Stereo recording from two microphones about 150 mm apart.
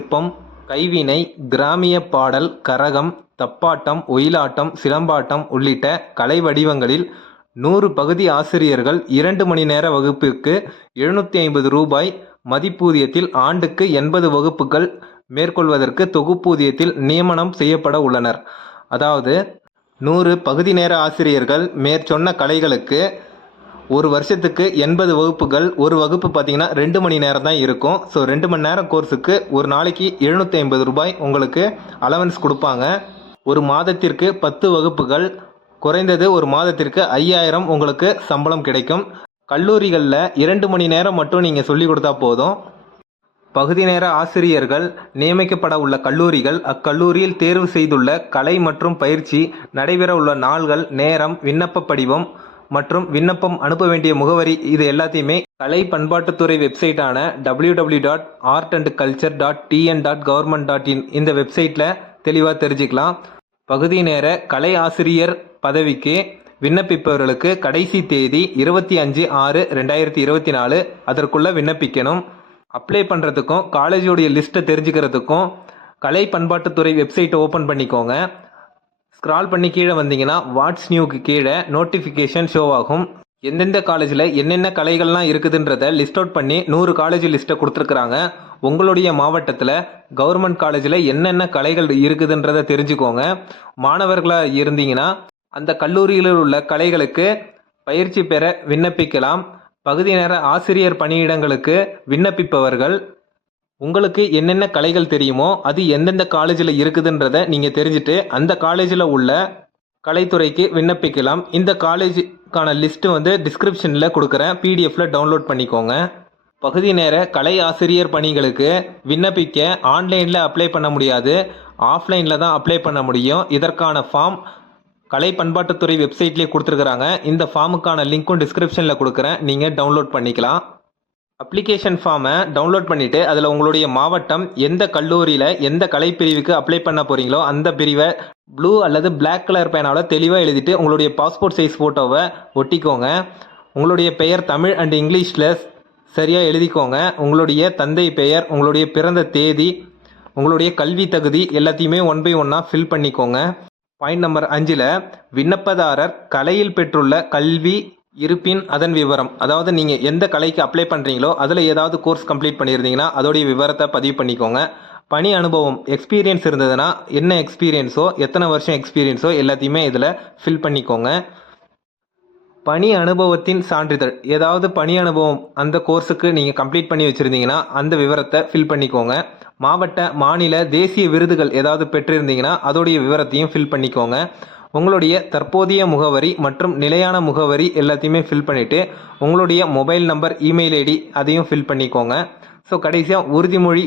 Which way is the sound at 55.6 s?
35° left (ahead or behind).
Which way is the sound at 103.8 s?
45° left (ahead or behind).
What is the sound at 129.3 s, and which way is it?
A man's voice, 40° left (ahead or behind).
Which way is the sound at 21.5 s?
30° left (ahead or behind).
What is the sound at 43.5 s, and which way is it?
Speech, 25° left (ahead or behind).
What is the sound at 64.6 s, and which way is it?
A man's voice, 35° left (ahead or behind).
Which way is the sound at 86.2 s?
35° left (ahead or behind).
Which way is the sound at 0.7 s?
30° left (ahead or behind).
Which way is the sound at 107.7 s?
35° left (ahead or behind).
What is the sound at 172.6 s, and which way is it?
A man's voice, 30° left (ahead or behind).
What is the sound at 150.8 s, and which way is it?
Speech, 35° left (ahead or behind).